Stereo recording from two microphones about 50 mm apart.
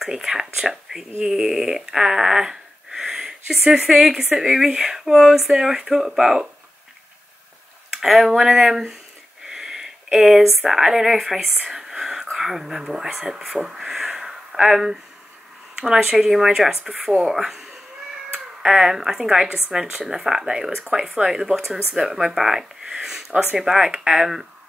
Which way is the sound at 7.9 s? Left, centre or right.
Centre.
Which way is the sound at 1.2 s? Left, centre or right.
Centre.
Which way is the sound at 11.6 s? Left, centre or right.
Centre.